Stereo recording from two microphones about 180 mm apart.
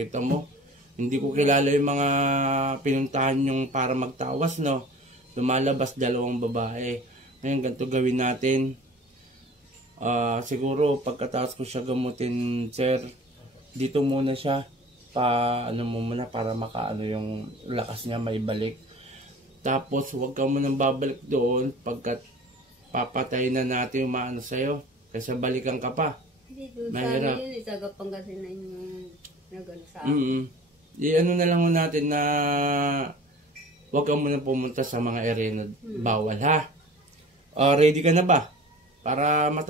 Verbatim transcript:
Ito mo, hindi ko kilala yung mga pinuntahan yung para magtawas, no? Lumalabas dalawang babae. Ngayon, ganito gawin natin. Uh, siguro, pagkatapos ko siya gamutin, sir, dito muna siya. Pa, ano mo muna, para makaano yung lakas niya maibalik. Tapos, huwag ka munang babalik doon pagkat papatay na natin yung maano sa'yo. Kasi balikan ka pa. Hindi doon. Mahirap. Sa amin yun, isagapanggasin na yung nagano sa akin. Mm-hmm. I-ano na lang natin na huwag ka muna pumunta sa mga area na bawal, ha? Uh, ready ka na ba? Para mata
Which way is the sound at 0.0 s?
40° right (ahead or behind).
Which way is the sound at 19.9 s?
45° right (ahead or behind).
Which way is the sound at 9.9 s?
45° right (ahead or behind).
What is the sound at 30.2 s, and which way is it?
Speech, 45° right (ahead or behind).